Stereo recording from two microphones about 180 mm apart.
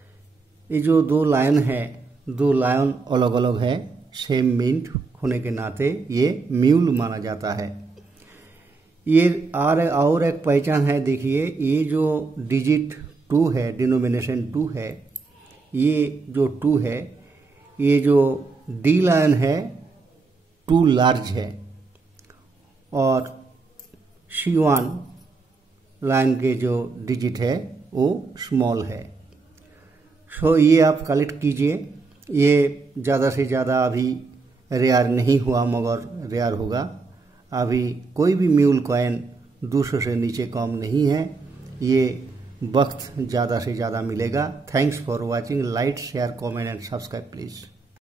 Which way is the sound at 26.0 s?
15° right (ahead or behind).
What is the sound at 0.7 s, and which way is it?
Speech, 10° right (ahead or behind).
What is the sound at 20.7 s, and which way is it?
Speech, 25° right (ahead or behind).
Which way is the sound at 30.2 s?
10° right (ahead or behind).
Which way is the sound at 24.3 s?
10° right (ahead or behind).